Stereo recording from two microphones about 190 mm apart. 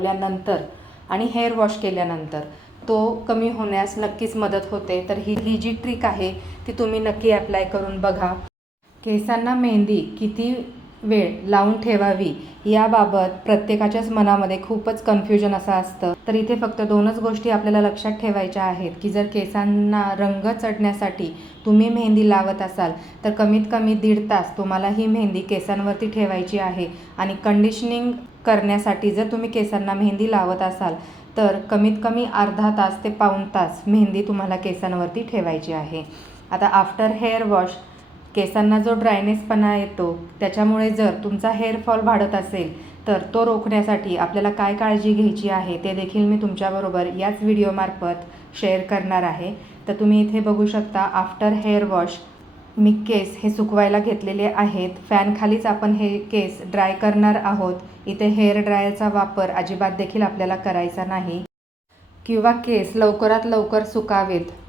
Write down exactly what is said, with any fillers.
केल्यानंतर आणि hair wash केल्यानंतर तो कमी होण्यास नक्कीच मदत होते. तर ही ही जी ट्रिक आहे ती तुम्ही नक्की ॲप्लाय करून बघा. केसांना मेहंदी किती वेळ लावून ठेवावी याबाबत प्रत्येकाच्याच मनामध्ये खूपच कन्फ्युजन असं असतं. तर इथे फक्त दोनच गोष्टी आपल्याला लक्षात ठेवायच्या आहेत की जर केसांना रंग चढण्यासाठी तुम्ही मेहंदी लावत असाल तर कमीत कमी दीड तास तुम्हाला ही मेहंदी केसांवरती ठेवायची आहे. आणि कंडिशनिंग करण्यासाठी जर तुम्ही केसांना मेहंदी लावत असाल तर कमीत कमी अर्धा तास ते पाऊण तास मेहंदी तुम्हाला केसांवरती ठेवायची आहे. आता आफ्टर हेअर वॉश केसांना जो ड्रायनेसपणा येतो त्याच्यामुळे जर तुमचा हेअरफॉल वाढत असेल तर तो रोखण्यासाठी आपल्याला काय काळजी घ्यायची आहे ते देखील मी तुमच्याबरोबर याच व्हिडिओमार्फत शेअर करणार आहे. तर तुम्ही इथे बघू शकता आफ्टर हेअर वॉश मी केस हे सुकवायला घेतलेले आहेत. फॅनखालीच आपण हे केस ड्राय करणार आहोत. इथे हेअर ड्रायरचा वापर अजिबात देखील आपल्याला करायचा नाही. किंवा केस लवकरात लवकर सुकावेत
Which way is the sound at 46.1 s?
Centre (ahead or behind).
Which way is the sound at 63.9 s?
15° left (ahead or behind).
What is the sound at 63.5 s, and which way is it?
A woman's voice, 5° right (ahead or behind).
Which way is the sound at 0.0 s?
10° left (ahead or behind).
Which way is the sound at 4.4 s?
Centre (ahead or behind).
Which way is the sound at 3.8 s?
20° left (ahead or behind).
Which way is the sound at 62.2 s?
10° right (ahead or behind).